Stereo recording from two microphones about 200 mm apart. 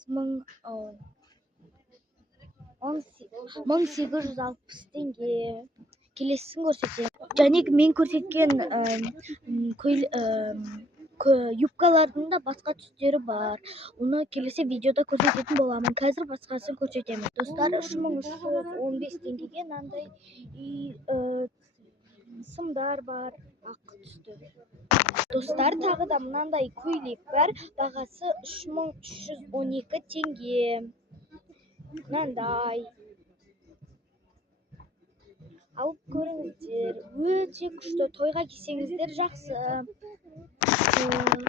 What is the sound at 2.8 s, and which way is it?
Speech, 25° right (ahead or behind).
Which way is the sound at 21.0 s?
35° right (ahead or behind).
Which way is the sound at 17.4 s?
20° right (ahead or behind).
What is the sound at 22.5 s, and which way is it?
Speech, 30° right (ahead or behind).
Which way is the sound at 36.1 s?
30° right (ahead or behind).